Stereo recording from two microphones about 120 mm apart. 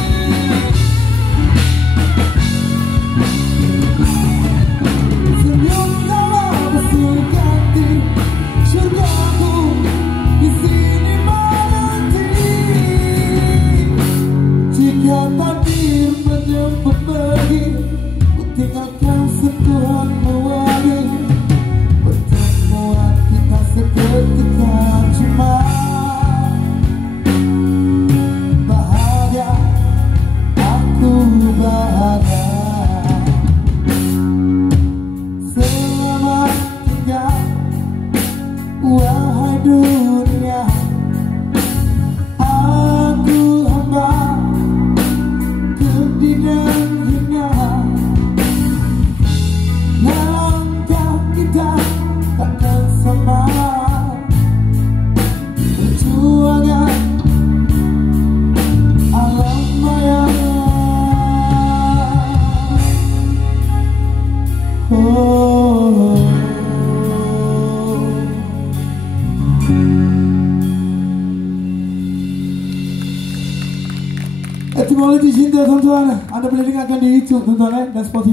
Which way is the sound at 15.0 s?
55° right (ahead or behind).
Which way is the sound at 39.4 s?
50° right (ahead or behind).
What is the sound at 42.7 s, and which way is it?
Music, 50° right (ahead or behind).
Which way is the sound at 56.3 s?
50° right (ahead or behind).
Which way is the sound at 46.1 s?
50° right (ahead or behind).